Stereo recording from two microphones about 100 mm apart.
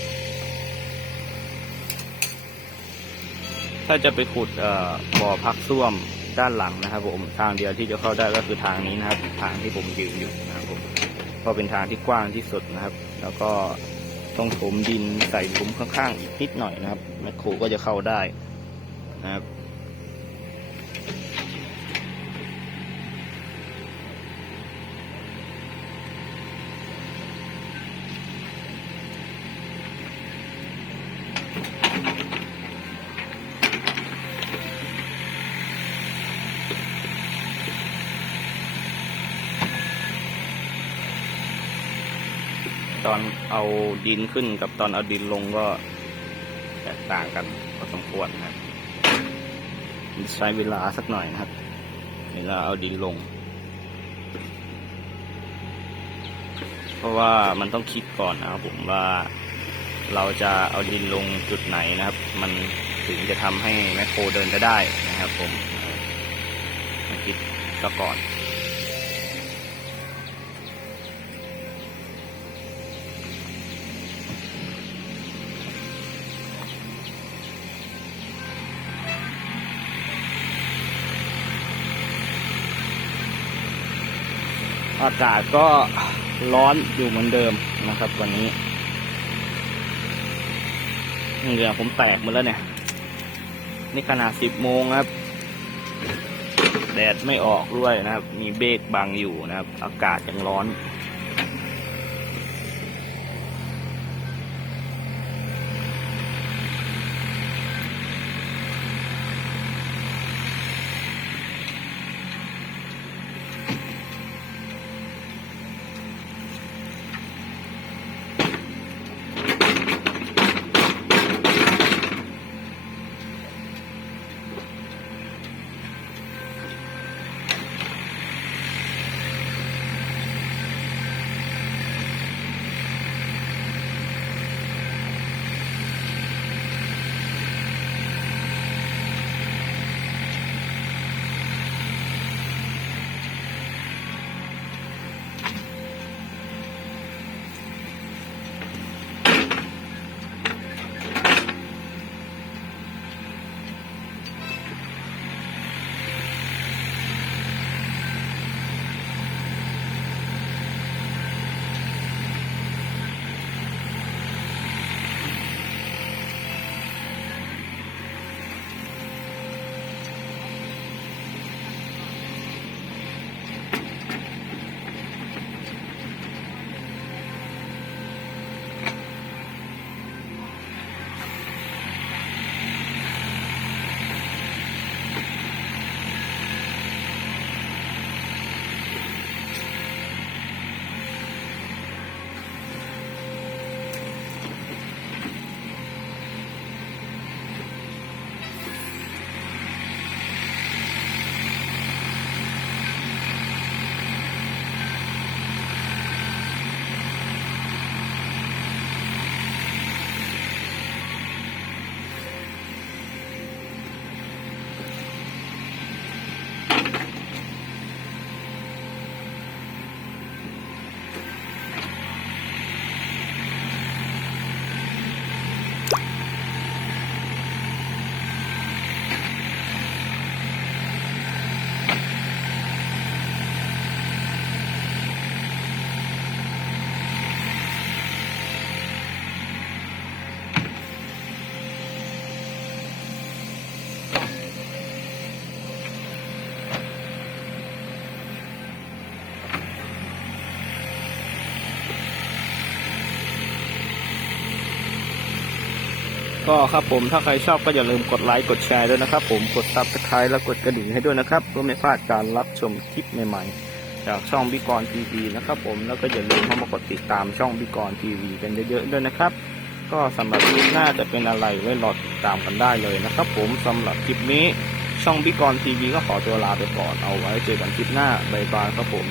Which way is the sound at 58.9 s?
45° right (ahead or behind).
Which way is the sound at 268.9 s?
35° right (ahead or behind).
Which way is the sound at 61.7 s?
50° right (ahead or behind).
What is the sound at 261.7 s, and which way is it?
Speech, 15° right (ahead or behind).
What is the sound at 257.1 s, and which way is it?
Speech, 60° right (ahead or behind).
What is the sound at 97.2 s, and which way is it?
Speech, 60° right (ahead or behind).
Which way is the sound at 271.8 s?
20° right (ahead or behind).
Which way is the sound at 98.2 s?
5° right (ahead or behind).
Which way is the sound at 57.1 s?
40° right (ahead or behind).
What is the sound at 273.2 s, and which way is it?
Speech, 35° right (ahead or behind).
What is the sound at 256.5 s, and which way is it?
Speech, 65° right (ahead or behind).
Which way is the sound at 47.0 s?
20° right (ahead or behind).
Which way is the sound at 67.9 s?
5° right (ahead or behind).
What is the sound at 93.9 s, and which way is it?
Speech, 45° right (ahead or behind).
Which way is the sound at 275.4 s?
35° right (ahead or behind).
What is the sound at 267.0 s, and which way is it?
Speech, 15° right (ahead or behind).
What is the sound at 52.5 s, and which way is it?
Speech, 70° right (ahead or behind).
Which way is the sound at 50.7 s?
20° right (ahead or behind).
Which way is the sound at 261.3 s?
35° right (ahead or behind).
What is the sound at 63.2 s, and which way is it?
Speech, 20° right (ahead or behind).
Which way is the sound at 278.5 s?
5° right (ahead or behind).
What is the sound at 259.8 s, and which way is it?
Speech, 5° right (ahead or behind).